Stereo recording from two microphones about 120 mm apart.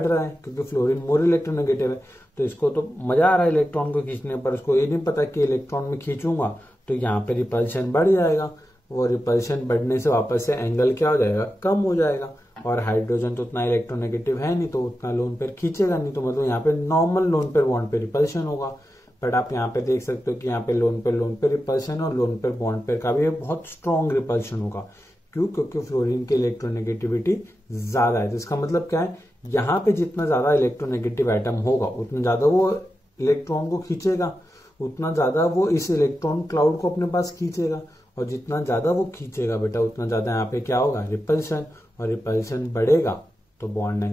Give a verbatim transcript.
रहा है क्योंकि फ्लोरीन मोर इलेक्ट्रोनेगेटिव है। तो इसको तो मजा आ रहा है इलेक्ट्रॉन को खींचने पर, इसको ये नहीं पता कि इलेक्ट्रॉन में खींचूंगा तो यहाँ पे रिपल्शन बढ़ जाएगा, वो रिपल्शन बढ़ने से वापस से एंगल क्या हो जाएगा, कम हो जाएगा। और हाइड्रोजन तो उतना इलेक्ट्रोनेगेटिव है नहीं तो उतना लोन पेयर खींचेगा नहीं, तो मतलब यहाँ पे नॉर्मल लोन पेयर बॉन्ड पे रिपल्शन होगा। बट आप यहाँ पे देख सकते हो कि यहाँ पे lone pair lone pair repulsion और लोन पेयर बॉन्ड पेयर का भी बहुत स्ट्रॉन्ग रिपल्शन होगा। क्यों? क्योंकि फ्लोरीन की इलेक्ट्रोनेगेटिविटी ज्यादा है। तो इसका मतलब क्या है, यहाँ पे जितना ज्यादा इलेक्ट्रोनेगेटिव एटम होगा उतना ज्यादा वो इलेक्ट्रॉन को खींचेगा, उतना ज्यादा वो इस इलेक्ट्रॉन क्लाउड को अपने पास खींचेगा, और जितना ज्यादा वो खींचेगा बेटा उतना ज्यादा यहाँ पे क्या होगा, रिपल्शन, और रिपल्शन बढ़ेगा तो बॉन्ड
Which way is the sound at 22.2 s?
25° left (ahead or behind).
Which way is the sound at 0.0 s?
20° left (ahead or behind).